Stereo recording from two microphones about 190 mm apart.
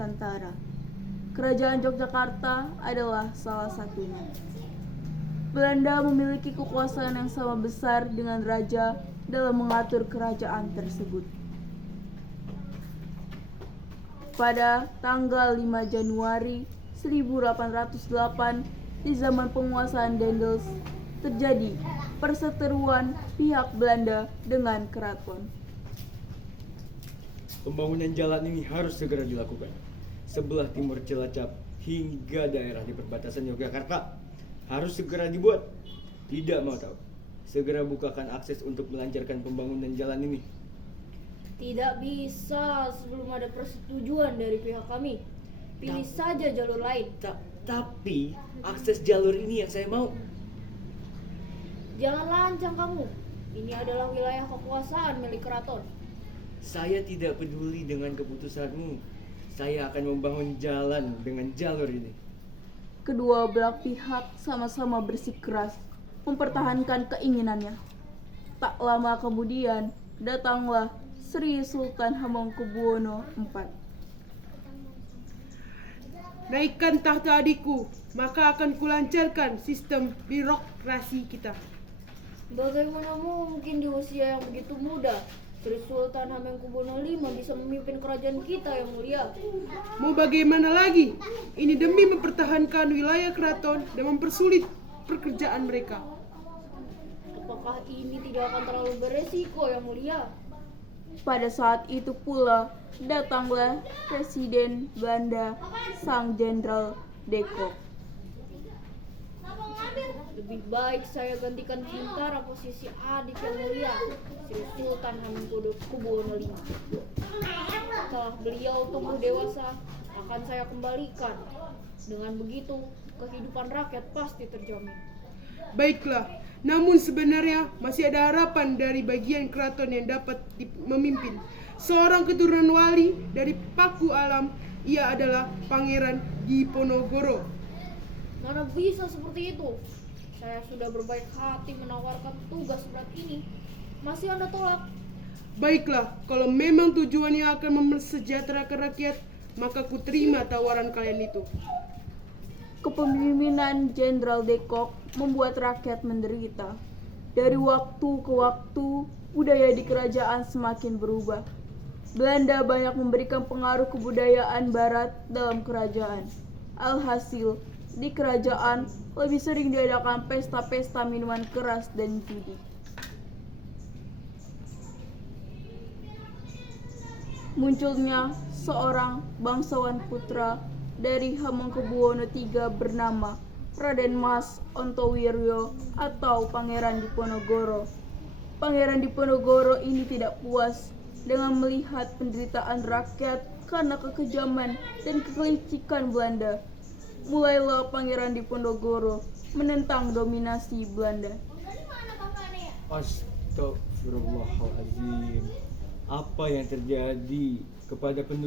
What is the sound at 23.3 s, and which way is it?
A woman's voice, 15° left (ahead or behind).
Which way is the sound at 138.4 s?
45° right (ahead or behind).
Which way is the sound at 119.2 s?
45° right (ahead or behind).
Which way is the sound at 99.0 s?
45° right (ahead or behind).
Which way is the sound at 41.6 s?
45° right (ahead or behind).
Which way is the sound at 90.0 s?
55° right (ahead or behind).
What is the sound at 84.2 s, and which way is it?
A woman's voice, 45° right (ahead or behind).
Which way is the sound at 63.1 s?
20° left (ahead or behind).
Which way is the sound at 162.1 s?
20° left (ahead or behind).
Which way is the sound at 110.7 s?
40° right (ahead or behind).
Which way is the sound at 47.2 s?
40° left (ahead or behind).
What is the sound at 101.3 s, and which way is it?
A woman's voice, 15° left (ahead or behind).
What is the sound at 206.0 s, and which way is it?
A man's voice, 35° left (ahead or behind).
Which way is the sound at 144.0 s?
45° right (ahead or behind).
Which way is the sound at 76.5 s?
55° right (ahead or behind).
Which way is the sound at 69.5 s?
20° left (ahead or behind).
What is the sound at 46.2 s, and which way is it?
A woman's voice, 40° right (ahead or behind).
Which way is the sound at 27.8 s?
40° left (ahead or behind).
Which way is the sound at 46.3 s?
45° right (ahead or behind).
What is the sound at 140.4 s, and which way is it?
A woman's voice, 45° right (ahead or behind).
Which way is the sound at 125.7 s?
55° right (ahead or behind).